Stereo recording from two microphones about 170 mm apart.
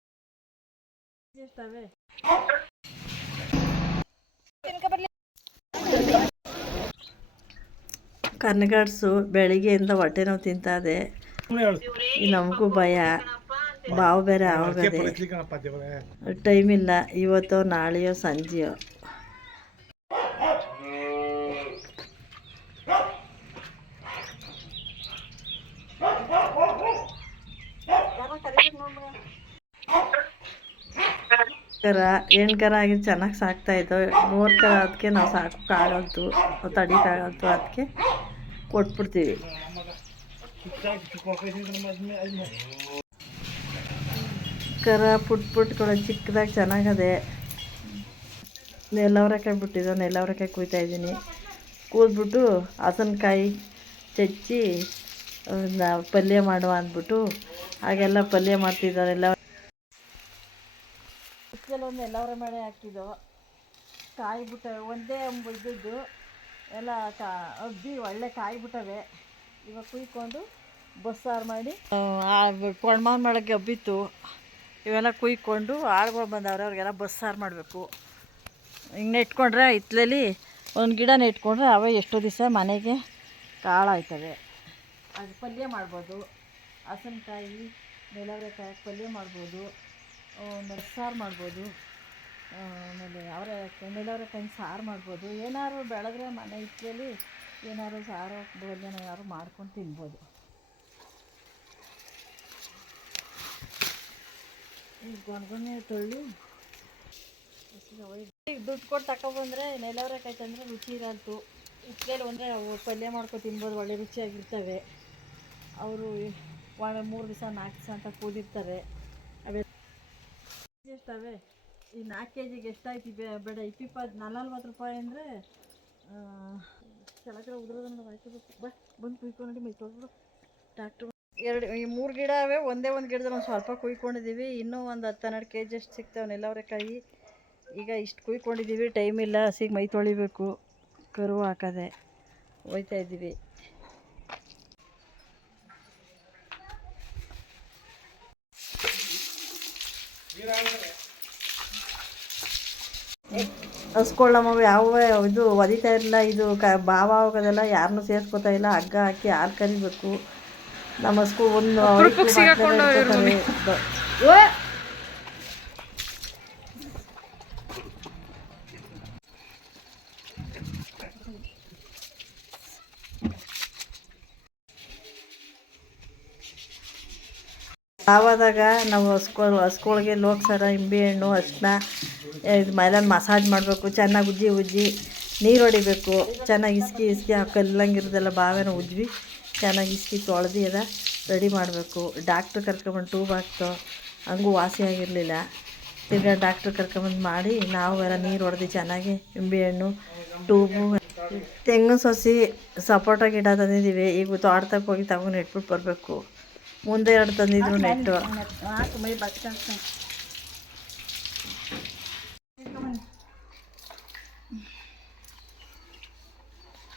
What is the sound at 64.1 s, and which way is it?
Speech, centre (ahead or behind).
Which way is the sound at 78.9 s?
5° right (ahead or behind).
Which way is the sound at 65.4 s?
25° right (ahead or behind).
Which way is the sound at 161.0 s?
15° left (ahead or behind).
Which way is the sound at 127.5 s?
Centre (ahead or behind).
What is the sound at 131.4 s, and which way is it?
Speech, 5° left (ahead or behind).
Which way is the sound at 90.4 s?
40° right (ahead or behind).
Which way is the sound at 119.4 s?
45° right (ahead or behind).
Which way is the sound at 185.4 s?
5° left (ahead or behind).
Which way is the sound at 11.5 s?
30° right (ahead or behind).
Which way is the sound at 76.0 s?
5° right (ahead or behind).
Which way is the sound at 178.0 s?
15° left (ahead or behind).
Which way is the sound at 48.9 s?
Centre (ahead or behind).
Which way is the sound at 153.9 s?
15° left (ahead or behind).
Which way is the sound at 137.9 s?
5° left (ahead or behind).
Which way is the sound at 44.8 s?
Centre (ahead or behind).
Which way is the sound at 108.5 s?
25° right (ahead or behind).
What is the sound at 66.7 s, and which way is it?
Speech, centre (ahead or behind).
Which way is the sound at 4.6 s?
40° right (ahead or behind).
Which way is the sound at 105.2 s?
45° left (ahead or behind).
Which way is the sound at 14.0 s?
5° left (ahead or behind).